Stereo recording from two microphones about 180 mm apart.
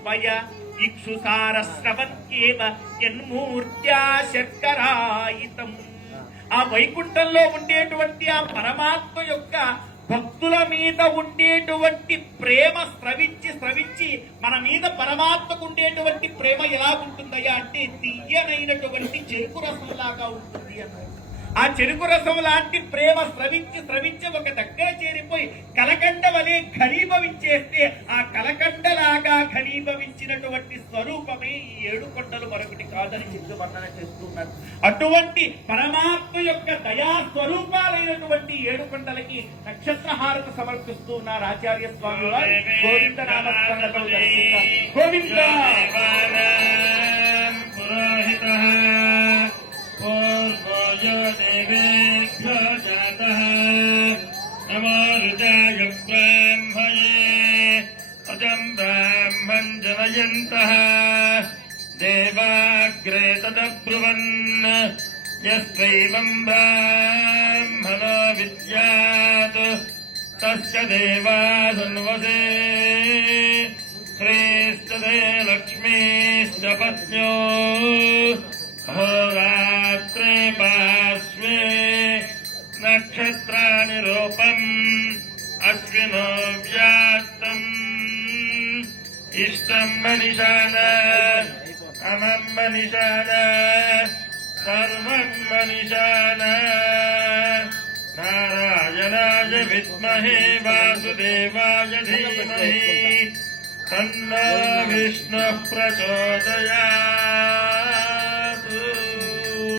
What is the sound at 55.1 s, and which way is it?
Music, 60° right (ahead or behind).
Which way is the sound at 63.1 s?
10° left (ahead or behind).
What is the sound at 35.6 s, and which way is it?
A woman's voice, 60° right (ahead or behind).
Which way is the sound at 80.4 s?
Centre (ahead or behind).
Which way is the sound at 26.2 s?
65° left (ahead or behind).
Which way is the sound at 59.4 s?
15° left (ahead or behind).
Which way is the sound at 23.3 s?
25° left (ahead or behind).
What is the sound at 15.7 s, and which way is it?
A woman's voice, 35° right (ahead or behind).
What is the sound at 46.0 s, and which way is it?
Music, 5° right (ahead or behind).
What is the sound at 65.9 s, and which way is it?
Music, 15° left (ahead or behind).